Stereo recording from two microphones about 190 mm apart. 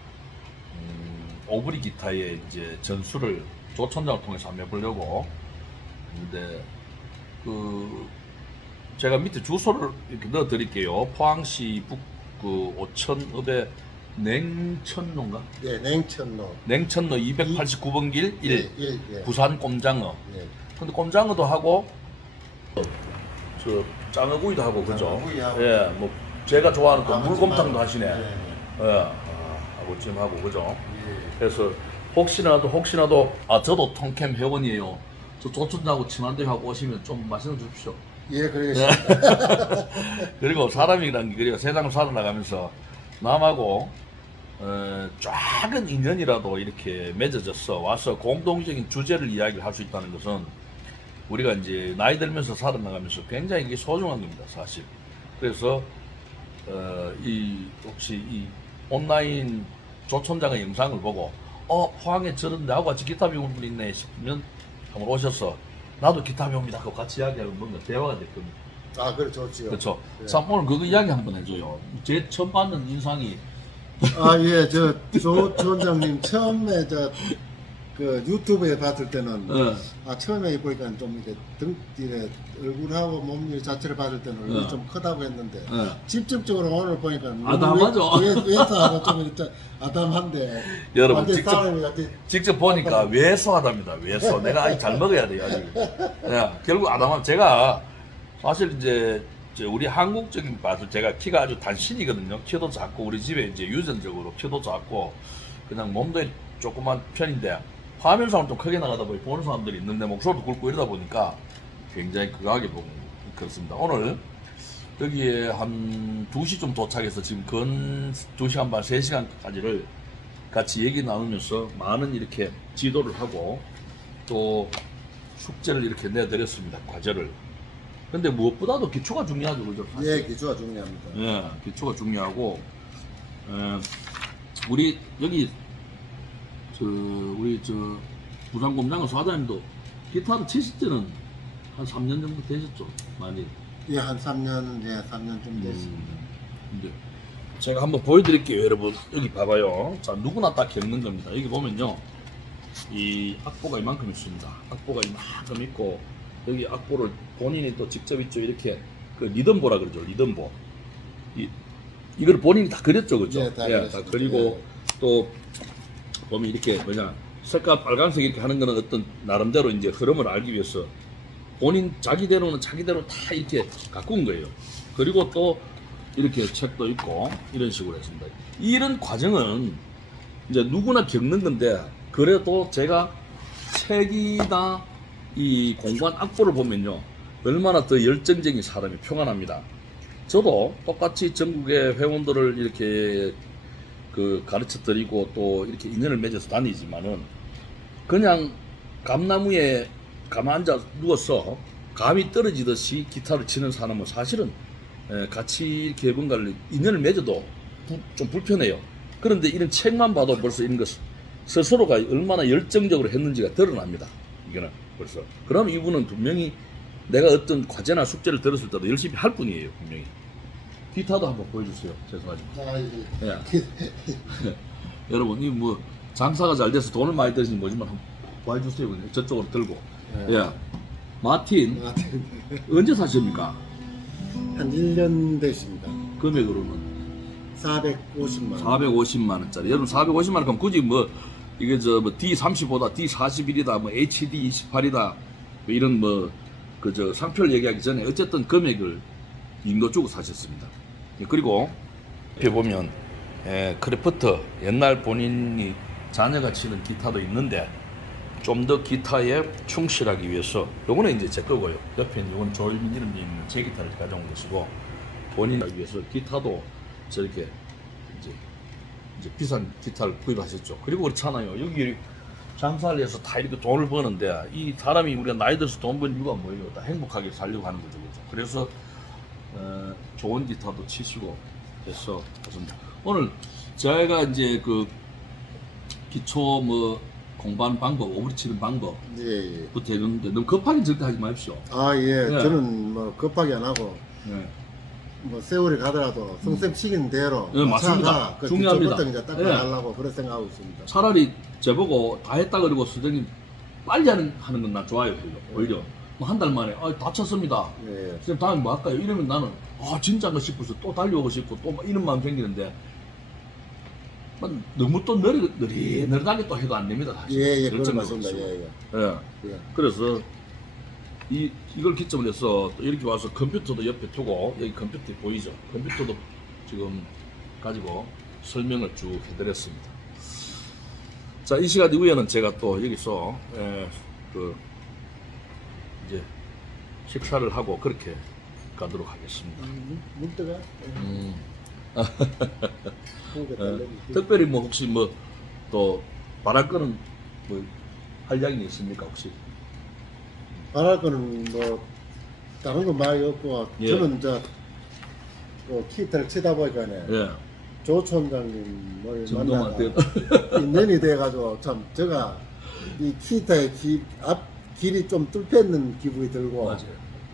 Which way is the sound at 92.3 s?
10° left (ahead or behind).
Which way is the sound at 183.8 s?
15° left (ahead or behind).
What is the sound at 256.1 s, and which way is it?
Speech, 20° left (ahead or behind).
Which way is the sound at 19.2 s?
5° left (ahead or behind).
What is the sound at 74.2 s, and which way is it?
A man's voice, 10° right (ahead or behind).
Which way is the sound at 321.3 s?
20° left (ahead or behind).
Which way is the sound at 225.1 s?
30° left (ahead or behind).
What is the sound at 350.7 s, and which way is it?
Speech, 20° right (ahead or behind).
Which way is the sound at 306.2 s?
25° left (ahead or behind).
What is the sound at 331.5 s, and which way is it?
Speech, 15° left (ahead or behind).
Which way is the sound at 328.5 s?
30° left (ahead or behind).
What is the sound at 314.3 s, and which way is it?
A man's voice, 20° left (ahead or behind).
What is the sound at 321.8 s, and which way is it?
A man's voice, 25° left (ahead or behind).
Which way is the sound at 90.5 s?
10° left (ahead or behind).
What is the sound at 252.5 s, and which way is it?
A man's voice, 5° right (ahead or behind).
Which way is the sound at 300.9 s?
30° left (ahead or behind).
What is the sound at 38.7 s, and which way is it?
A man's voice, 10° left (ahead or behind).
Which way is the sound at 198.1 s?
15° left (ahead or behind).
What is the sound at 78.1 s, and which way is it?
A man's voice, 15° right (ahead or behind).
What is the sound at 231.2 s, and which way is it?
Speech, 25° left (ahead or behind).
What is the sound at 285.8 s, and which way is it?
A man's voice, 30° left (ahead or behind).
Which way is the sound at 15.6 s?
30° right (ahead or behind).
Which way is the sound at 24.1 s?
15° left (ahead or behind).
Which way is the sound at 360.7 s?
10° right (ahead or behind).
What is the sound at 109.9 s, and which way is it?
A man's voice, 15° left (ahead or behind).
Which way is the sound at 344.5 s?
25° left (ahead or behind).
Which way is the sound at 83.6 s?
20° right (ahead or behind).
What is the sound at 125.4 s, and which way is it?
Speech, 20° left (ahead or behind).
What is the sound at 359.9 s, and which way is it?
Speech, 30° left (ahead or behind).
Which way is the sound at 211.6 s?
20° left (ahead or behind).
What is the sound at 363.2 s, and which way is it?
A man's voice, 15° right (ahead or behind).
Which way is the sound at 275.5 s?
5° left (ahead or behind).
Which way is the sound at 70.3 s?
20° left (ahead or behind).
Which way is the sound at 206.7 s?
15° left (ahead or behind).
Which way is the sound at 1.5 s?
10° left (ahead or behind).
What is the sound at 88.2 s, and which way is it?
A man's voice, 25° right (ahead or behind).